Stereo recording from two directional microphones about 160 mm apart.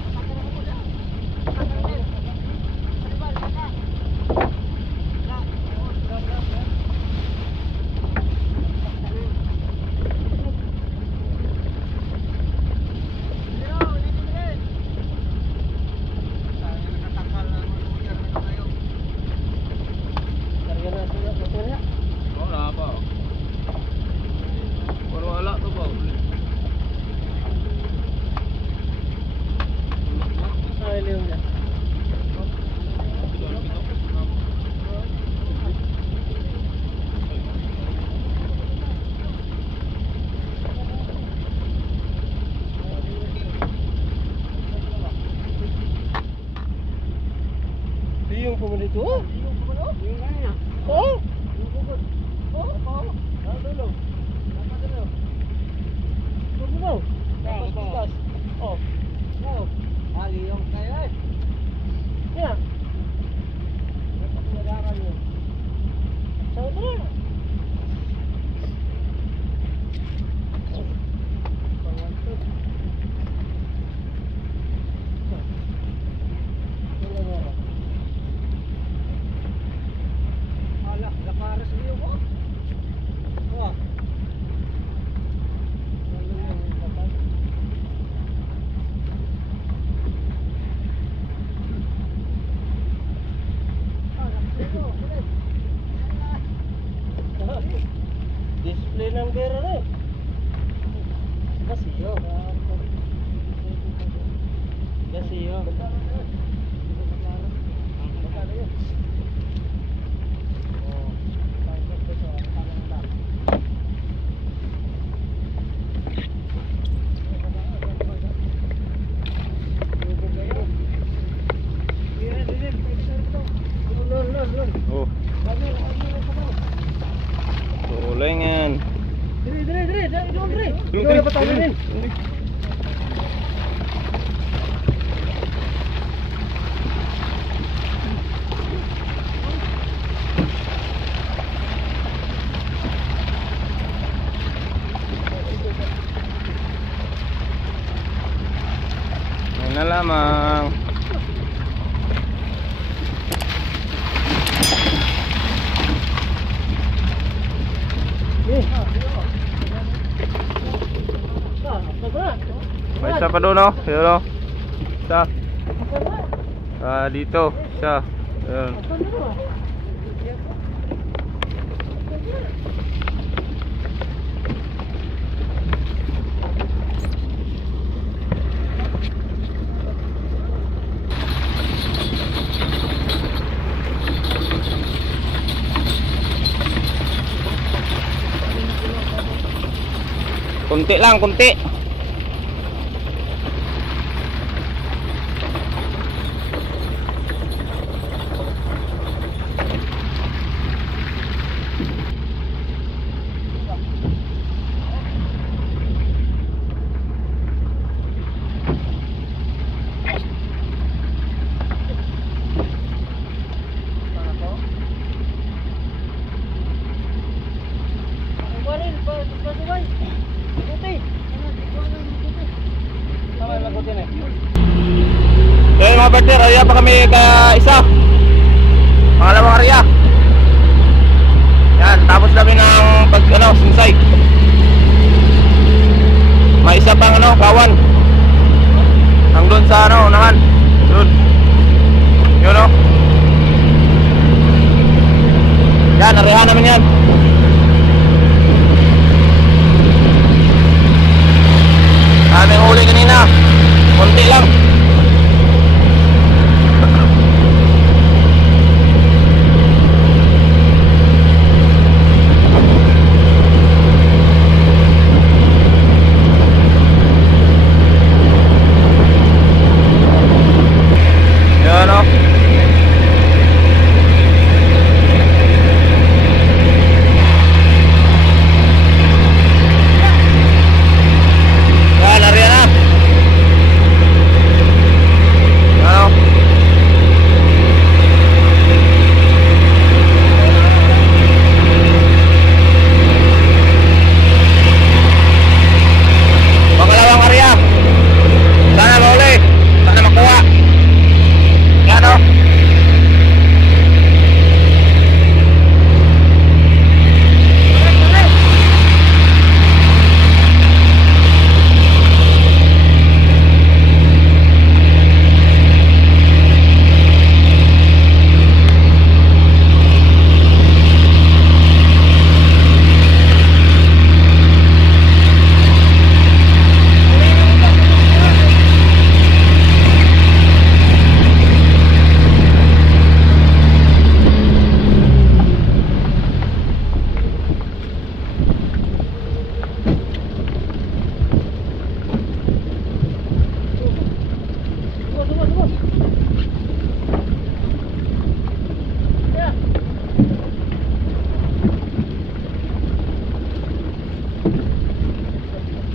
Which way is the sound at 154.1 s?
Centre (ahead or behind).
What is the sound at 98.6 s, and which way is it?
Vehicle, 40° right (ahead or behind).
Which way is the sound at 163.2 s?
15° right (ahead or behind).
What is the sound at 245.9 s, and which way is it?
Vehicle, 25° right (ahead or behind).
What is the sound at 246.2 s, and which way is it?
Vehicle, 45° right (ahead or behind).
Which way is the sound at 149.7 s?
10° left (ahead or behind).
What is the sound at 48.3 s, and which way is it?
Speech, 25° right (ahead or behind).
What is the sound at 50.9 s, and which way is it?
Speech, 35° right (ahead or behind).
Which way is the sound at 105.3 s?
35° right (ahead or behind).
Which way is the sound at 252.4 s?
20° right (ahead or behind).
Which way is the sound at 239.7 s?
15° right (ahead or behind).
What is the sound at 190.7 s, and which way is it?
Speech, 40° right (ahead or behind).